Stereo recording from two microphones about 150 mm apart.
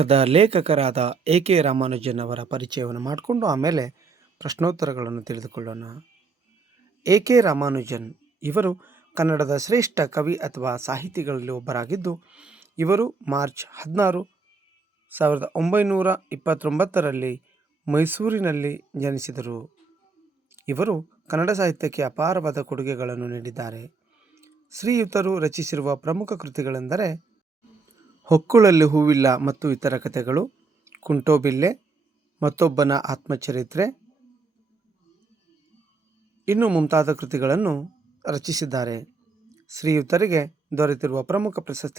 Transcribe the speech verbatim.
The ಲೇಖಕರಾದ A K Ramanujan ಅವರ ಪರಿಚಯವನ್ನು ಮಾಡಿಕೊಂಡು ಆಮೇಲೆ ಪ್ರಶ್ನೋತ್ತರಗಳನ್ನು ತಿಳಿದುಕೊಳ್ಳೋಣ. ಎ ಕೆ ರಾಮಾನುಜನ್ ಇವರು ಕನ್ನಡದ ಶ್ರೇಷ್ಠ ಕವಿ ಅಥವಾ ಸಾಹಿತಿಗಳಲ್ಲಿ ಒಬ್ಬರಾಗಿದ್ದು, ಇವರು ಮಾರ್ಚ್ ಹದಿನಾರು ಸಾವಿರದ ಒಂಬೈನೂರ ಇಪ್ಪತ್ತೊಂಬತ್ತರಲ್ಲಿ ಮೈಸೂರಿನಲ್ಲಿ ಜನಿಸಿದರು. ಇವರು ಕನ್ನಡ ಸಾಹಿತ್ಯಕ್ಕೆ ಅಪಾರವಾದ ಕೊಡುಗೆಗಳನ್ನು ನೀಡಿದ್ದಾರೆ. ಶ್ರೀಯುತರು ರಚಿಸಿರುವ ಪ್ರಮುಖ ಕೃತಿಗಳೆಂದರೆ ಹೊಕ್ಕುಳಲ್ಲಿ ಹೂವಿಲ್ಲ ಮತ್ತು ಇತರ ಕಥೆಗಳು, ಕುಂಟೋಬಿಲ್ಲೆ, ಮತ್ತೊಬ್ಬನ ಆತ್ಮಚರಿತ್ರೆ, ಇನ್ನು ಮುಂತಾದ ಕೃತಿಗಳನ್ನು ರಚಿಸಿದ್ದಾರೆ. ಶ್ರೀಯುತರಿಗೆ ದೊರೆತಿರುವ ಪ್ರಮುಖ ಪ್ರಶಸ್ತಿ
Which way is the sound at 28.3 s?
20° right (ahead or behind).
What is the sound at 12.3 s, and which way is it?
Speech, 5° right (ahead or behind).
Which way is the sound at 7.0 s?
20° right (ahead or behind).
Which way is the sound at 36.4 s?
15° right (ahead or behind).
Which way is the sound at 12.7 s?
20° right (ahead or behind).